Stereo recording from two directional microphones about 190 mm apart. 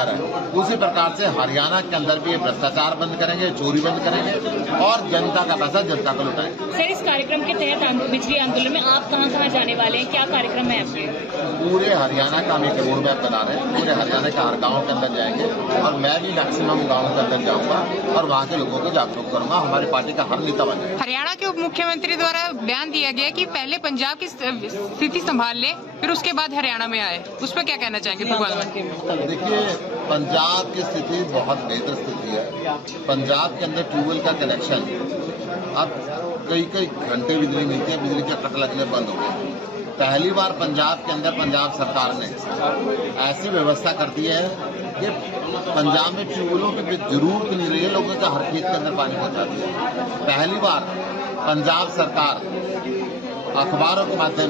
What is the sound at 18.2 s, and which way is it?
A man's voice, 25° right (ahead or behind).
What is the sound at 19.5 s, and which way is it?
A man's voice, 25° right (ahead or behind).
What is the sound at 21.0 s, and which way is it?
A man's voice, centre (ahead or behind).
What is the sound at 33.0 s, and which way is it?
A man's voice, 25° right (ahead or behind).